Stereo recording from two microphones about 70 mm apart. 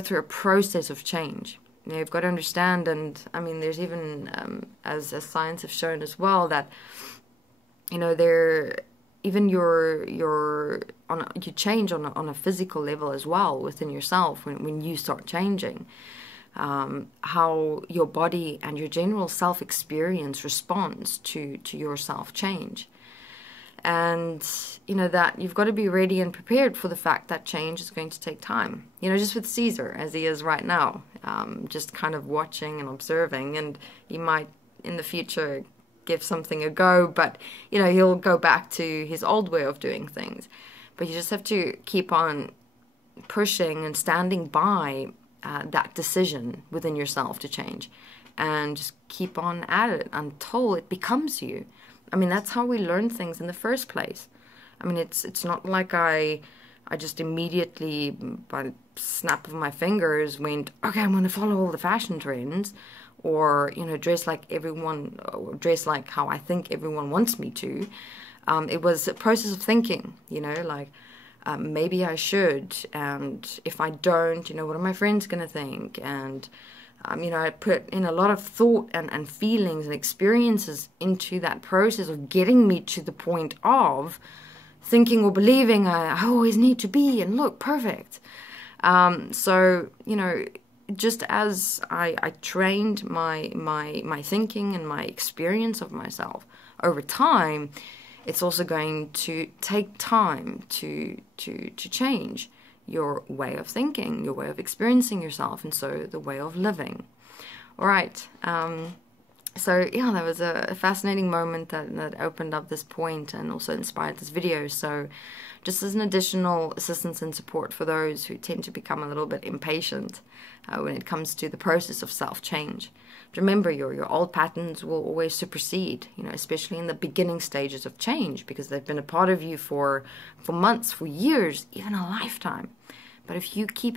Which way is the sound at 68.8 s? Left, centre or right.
Right.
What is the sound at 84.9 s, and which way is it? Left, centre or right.
Speech, right.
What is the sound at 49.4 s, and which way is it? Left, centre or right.
A woman's voice, right.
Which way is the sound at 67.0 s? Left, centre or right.
Right.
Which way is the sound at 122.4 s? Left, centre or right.
Right.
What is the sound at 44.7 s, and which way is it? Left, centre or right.
A woman's voice, right.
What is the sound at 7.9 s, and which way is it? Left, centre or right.
Speech, right.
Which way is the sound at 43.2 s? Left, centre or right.
Right.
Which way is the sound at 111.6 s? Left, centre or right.
Right.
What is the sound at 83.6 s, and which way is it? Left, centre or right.
Speech, centre.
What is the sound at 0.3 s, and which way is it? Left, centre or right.
Speech, right.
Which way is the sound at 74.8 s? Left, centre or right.
Right.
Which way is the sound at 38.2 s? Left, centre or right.
Right.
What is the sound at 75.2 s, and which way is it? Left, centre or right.
Speech, right.